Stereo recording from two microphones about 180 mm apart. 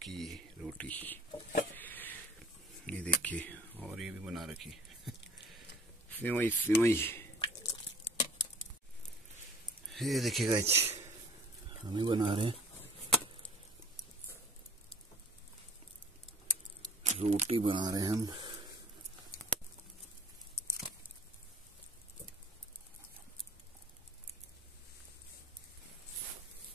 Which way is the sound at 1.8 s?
10° left (ahead or behind).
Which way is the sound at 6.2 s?
10° left (ahead or behind).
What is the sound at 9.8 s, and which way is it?
Speech, centre (ahead or behind).